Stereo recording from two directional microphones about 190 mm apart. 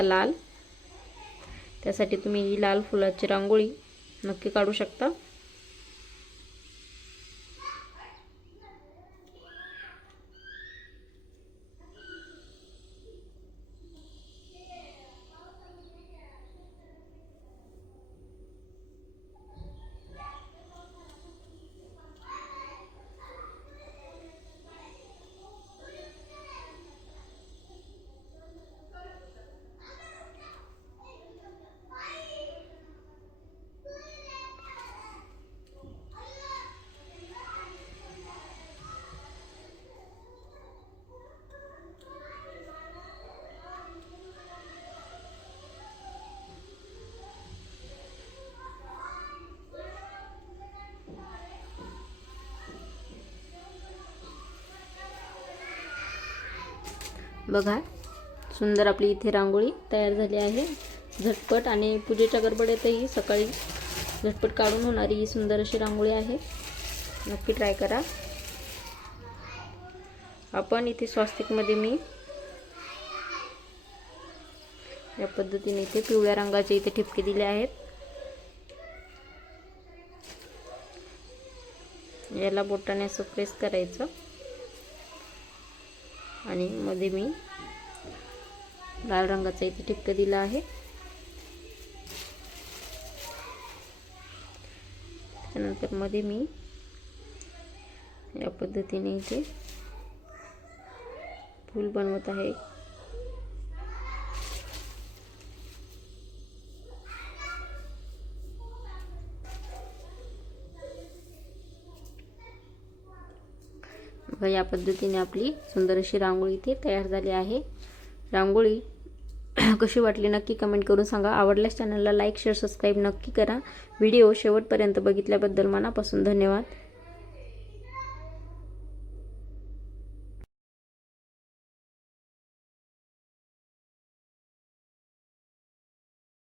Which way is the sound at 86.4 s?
5° left (ahead or behind).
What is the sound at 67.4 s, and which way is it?
A woman's voice, 15° left (ahead or behind).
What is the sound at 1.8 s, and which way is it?
Speech, 5° left (ahead or behind).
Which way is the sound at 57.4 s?
5° left (ahead or behind).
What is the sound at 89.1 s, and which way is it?
Speech, 10° left (ahead or behind).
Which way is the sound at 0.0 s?
5° left (ahead or behind).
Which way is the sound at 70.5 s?
5° left (ahead or behind).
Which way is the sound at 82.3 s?
10° left (ahead or behind).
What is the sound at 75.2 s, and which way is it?
Speech, 20° left (ahead or behind).